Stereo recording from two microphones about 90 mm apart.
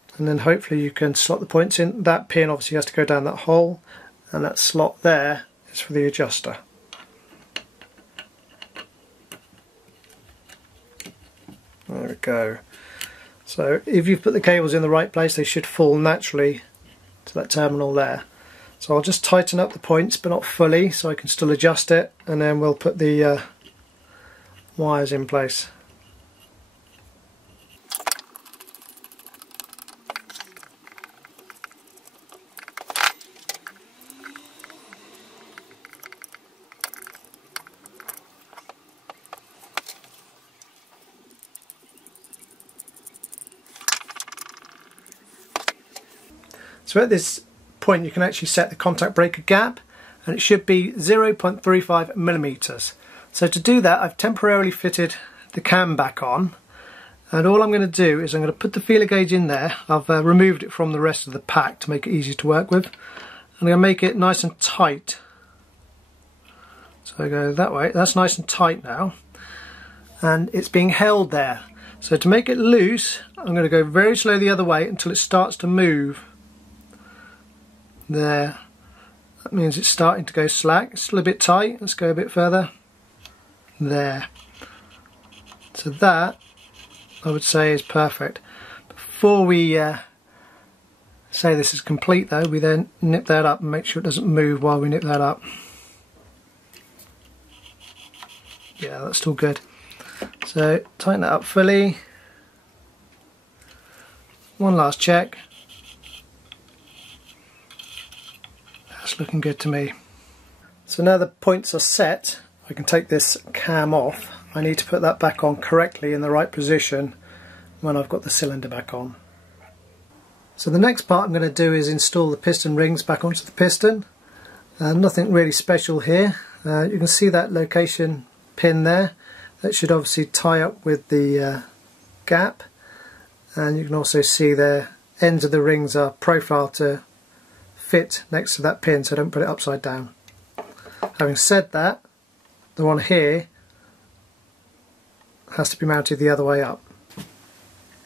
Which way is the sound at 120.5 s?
35° left (ahead or behind).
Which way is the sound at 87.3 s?
15° left (ahead or behind).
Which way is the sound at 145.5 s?
35° left (ahead or behind).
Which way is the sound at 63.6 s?
15° left (ahead or behind).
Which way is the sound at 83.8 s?
15° left (ahead or behind).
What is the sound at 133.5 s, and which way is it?
Speech, 35° left (ahead or behind).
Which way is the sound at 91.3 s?
20° left (ahead or behind).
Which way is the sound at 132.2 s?
35° left (ahead or behind).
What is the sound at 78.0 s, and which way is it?
Speech, 15° left (ahead or behind).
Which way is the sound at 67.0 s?
15° left (ahead or behind).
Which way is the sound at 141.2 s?
35° left (ahead or behind).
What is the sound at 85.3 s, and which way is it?
Writing, 5° right (ahead or behind).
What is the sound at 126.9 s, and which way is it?
Speech, 30° left (ahead or behind).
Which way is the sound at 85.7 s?
15° left (ahead or behind).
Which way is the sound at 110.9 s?
25° left (ahead or behind).